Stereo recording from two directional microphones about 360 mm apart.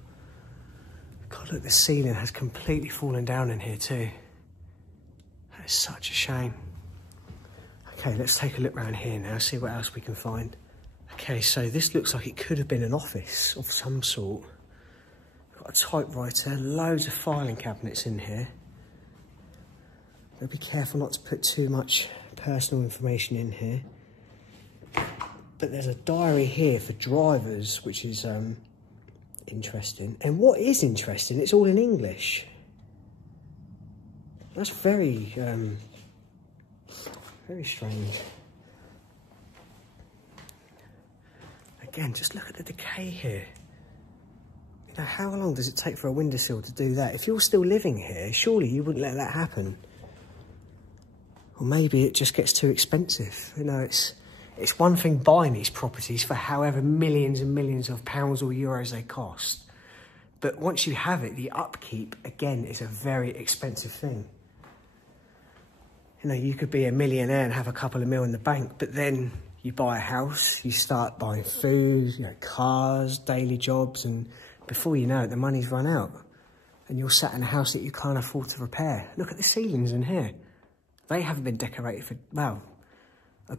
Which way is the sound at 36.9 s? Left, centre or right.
Centre.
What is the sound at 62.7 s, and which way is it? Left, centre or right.
Speech, centre.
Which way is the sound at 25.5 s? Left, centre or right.
Centre.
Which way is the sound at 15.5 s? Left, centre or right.
Centre.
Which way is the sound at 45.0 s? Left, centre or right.
Centre.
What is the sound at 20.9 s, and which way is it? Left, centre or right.
Speech, centre.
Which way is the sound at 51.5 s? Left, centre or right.
Centre.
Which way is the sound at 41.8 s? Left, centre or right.
Centre.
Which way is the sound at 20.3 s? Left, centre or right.
Centre.